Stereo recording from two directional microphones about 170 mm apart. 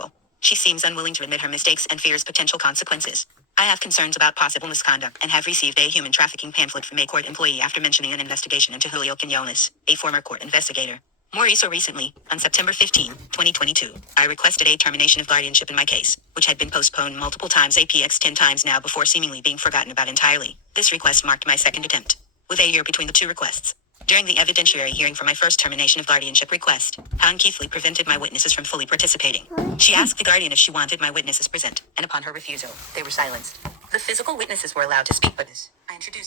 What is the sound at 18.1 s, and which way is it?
Speech, 50° left (ahead or behind).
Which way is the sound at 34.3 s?
35° right (ahead or behind).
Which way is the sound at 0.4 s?
45° left (ahead or behind).